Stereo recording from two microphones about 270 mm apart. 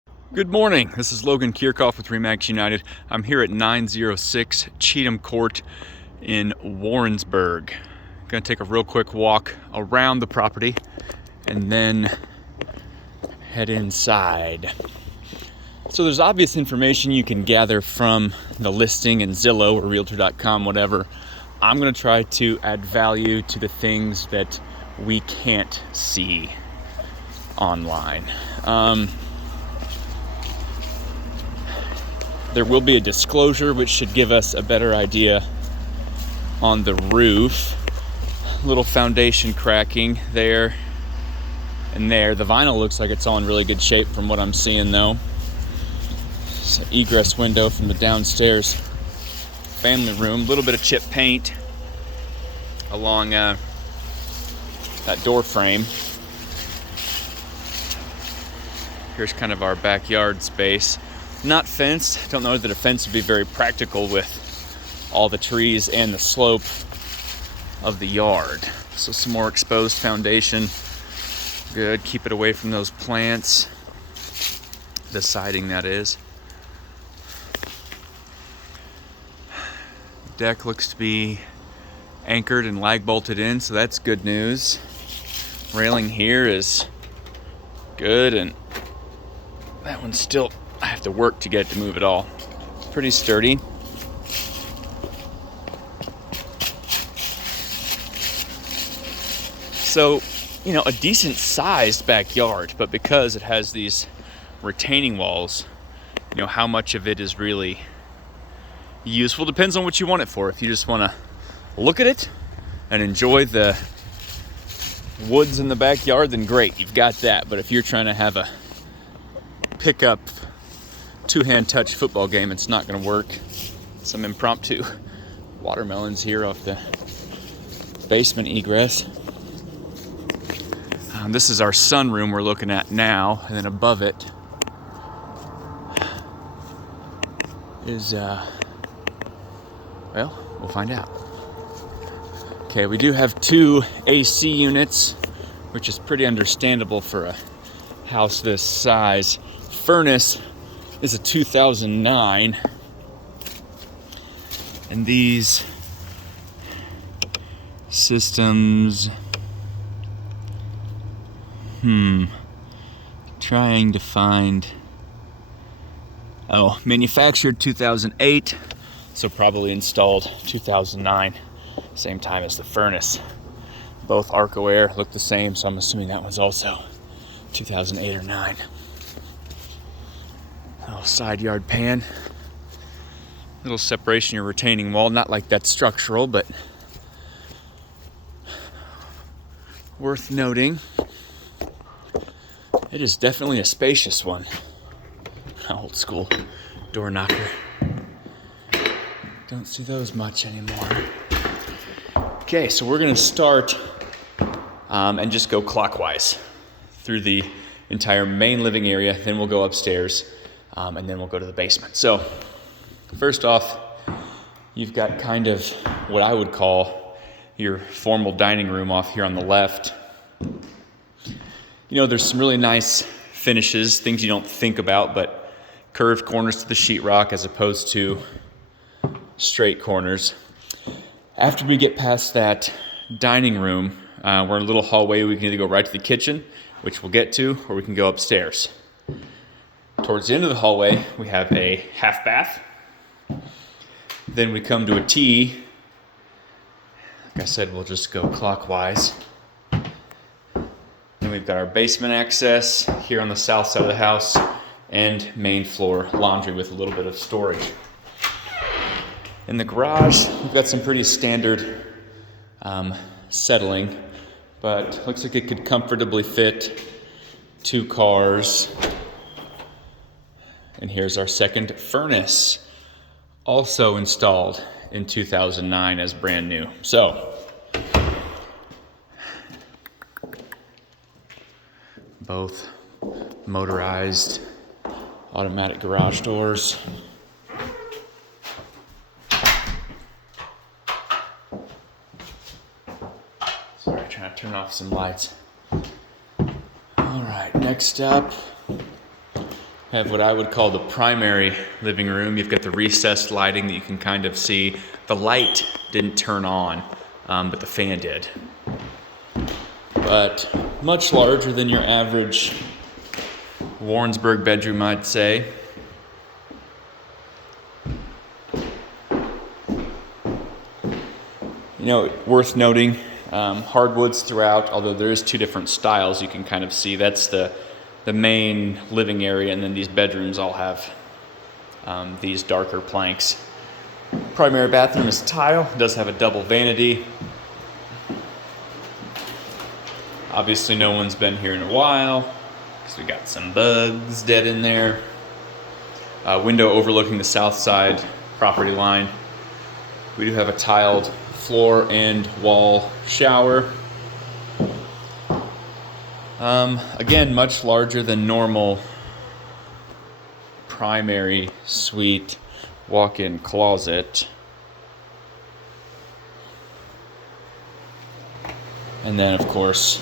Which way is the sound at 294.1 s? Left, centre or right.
Centre.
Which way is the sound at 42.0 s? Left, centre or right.
Centre.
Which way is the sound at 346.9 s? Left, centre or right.
Centre.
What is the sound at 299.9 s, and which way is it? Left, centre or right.
Speech, right.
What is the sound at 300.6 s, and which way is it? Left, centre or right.
Speech, centre.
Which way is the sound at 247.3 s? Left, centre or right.
Centre.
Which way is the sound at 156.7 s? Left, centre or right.
Right.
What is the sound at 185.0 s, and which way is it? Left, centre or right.
Speech, centre.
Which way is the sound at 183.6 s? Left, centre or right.
Centre.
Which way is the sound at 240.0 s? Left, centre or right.
Centre.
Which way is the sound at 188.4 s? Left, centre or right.
Centre.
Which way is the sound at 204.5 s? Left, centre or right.
Centre.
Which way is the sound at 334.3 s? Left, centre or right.
Centre.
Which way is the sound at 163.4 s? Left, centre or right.
Right.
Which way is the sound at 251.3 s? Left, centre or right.
Centre.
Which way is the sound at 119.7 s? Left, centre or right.
Centre.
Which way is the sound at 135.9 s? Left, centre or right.
Right.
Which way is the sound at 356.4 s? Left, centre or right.
Centre.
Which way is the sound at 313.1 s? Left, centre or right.
Left.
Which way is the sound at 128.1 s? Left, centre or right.
Right.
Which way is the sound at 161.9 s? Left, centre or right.
Right.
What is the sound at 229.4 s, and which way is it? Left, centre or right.
Speech, centre.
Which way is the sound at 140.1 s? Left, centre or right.
Centre.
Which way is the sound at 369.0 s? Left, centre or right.
Right.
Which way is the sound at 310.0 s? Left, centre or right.
Centre.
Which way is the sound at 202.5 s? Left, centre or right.
Centre.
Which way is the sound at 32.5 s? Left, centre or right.
Centre.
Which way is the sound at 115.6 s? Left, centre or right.
Centre.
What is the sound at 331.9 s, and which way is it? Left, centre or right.
A man's voice, centre.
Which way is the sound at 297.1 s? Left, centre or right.
Centre.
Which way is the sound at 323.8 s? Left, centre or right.
Centre.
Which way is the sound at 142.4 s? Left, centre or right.
Centre.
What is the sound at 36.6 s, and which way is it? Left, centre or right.
Speech, centre.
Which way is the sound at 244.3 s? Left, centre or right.
Centre.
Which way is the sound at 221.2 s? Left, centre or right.
Centre.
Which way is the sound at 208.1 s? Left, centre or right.
Centre.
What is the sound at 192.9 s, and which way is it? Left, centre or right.
Speech, right.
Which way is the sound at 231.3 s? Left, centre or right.
Right.